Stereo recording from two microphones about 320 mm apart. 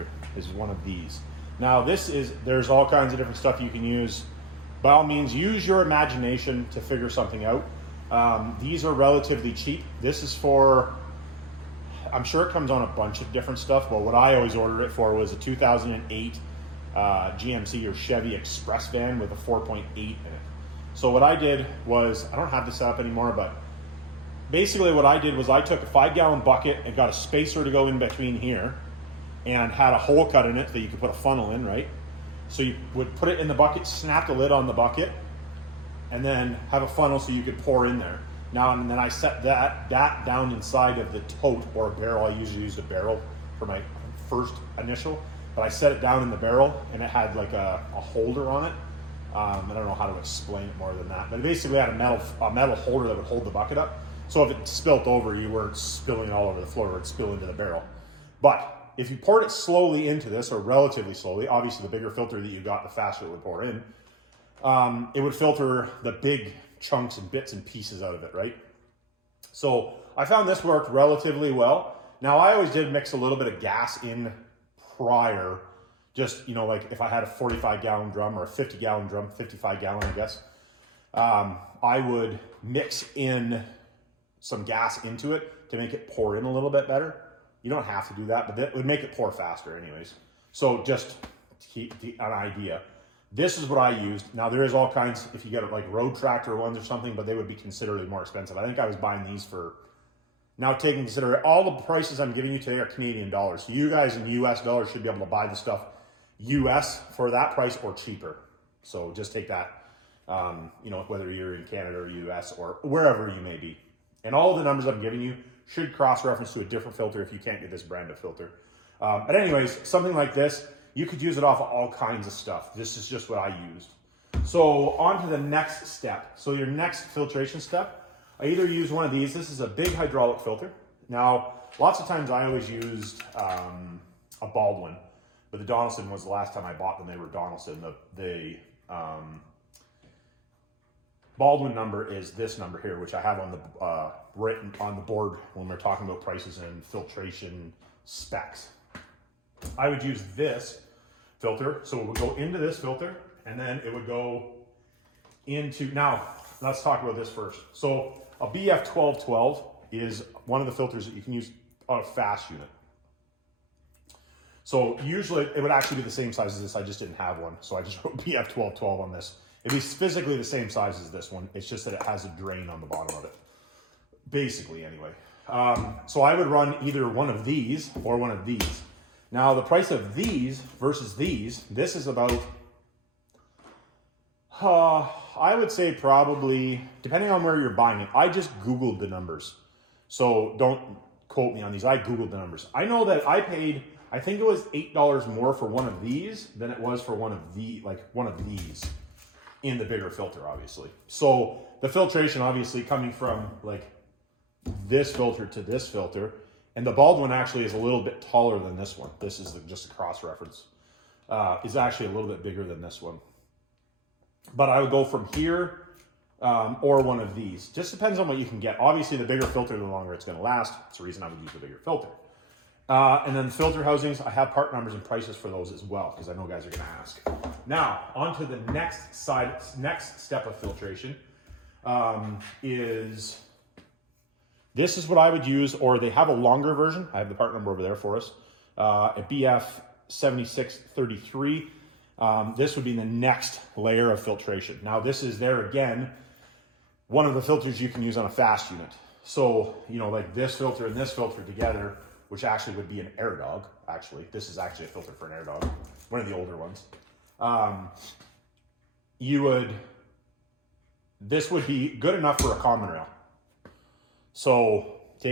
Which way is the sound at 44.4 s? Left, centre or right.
Centre.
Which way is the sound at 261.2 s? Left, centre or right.
Centre.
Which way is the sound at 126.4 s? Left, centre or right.
Centre.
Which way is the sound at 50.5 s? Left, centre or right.
Right.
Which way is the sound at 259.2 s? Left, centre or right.
Centre.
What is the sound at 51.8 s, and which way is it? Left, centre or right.
A man's voice, centre.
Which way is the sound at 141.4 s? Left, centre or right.
Centre.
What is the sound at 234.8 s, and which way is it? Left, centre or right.
Speech, centre.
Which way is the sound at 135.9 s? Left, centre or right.
Centre.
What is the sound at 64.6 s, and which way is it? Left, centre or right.
A man's voice, centre.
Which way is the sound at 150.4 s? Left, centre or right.
Centre.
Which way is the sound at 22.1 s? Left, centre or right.
Centre.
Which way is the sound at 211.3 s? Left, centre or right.
Centre.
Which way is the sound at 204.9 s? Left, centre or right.
Centre.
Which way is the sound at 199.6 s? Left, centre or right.
Centre.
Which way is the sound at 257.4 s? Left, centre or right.
Centre.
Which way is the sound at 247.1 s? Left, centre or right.
Centre.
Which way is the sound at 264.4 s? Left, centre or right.
Centre.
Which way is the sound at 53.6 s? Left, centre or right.
Centre.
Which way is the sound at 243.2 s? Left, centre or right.
Centre.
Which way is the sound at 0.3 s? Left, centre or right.
Centre.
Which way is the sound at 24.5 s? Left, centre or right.
Centre.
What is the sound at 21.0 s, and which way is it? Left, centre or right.
Speech, centre.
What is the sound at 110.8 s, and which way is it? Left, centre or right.
Speech, centre.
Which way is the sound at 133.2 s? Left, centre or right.
Centre.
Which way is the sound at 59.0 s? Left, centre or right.
Centre.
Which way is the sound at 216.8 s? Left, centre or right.
Centre.